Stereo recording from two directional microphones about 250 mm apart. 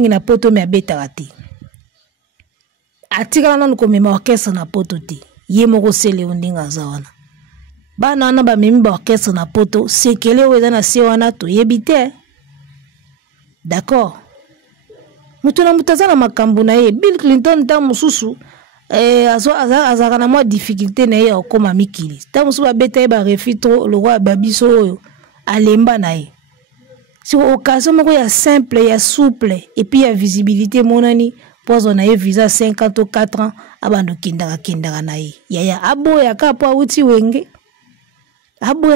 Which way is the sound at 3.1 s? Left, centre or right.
Right.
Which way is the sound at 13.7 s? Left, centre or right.
Right.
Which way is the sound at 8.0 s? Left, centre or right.
Right.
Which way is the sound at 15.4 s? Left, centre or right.
Right.